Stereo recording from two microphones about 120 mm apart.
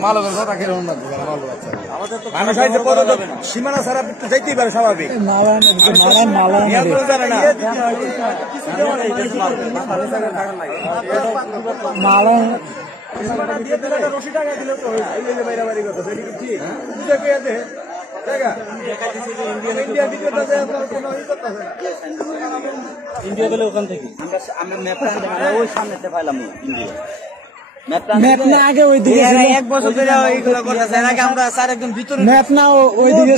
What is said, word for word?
সীমানা ছাড়া যাইতেই পারে স্বাভাবিক ইন্ডিয়া গেলে ওখান থেকে ওই সামনে পাইলাম ইন্ডিয়া ম্যাপ না আগে ওই দিকে এক বছর ধরে ওইগুলো করতেছে, এর আগে আমরা চার একজন ভিতরে ম্যাপ না ওই দিকে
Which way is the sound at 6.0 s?
80° right.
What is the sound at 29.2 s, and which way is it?
Speech, 15° right (ahead or behind).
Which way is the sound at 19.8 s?
20° right (ahead or behind).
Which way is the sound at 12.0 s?
60° right (ahead or behind).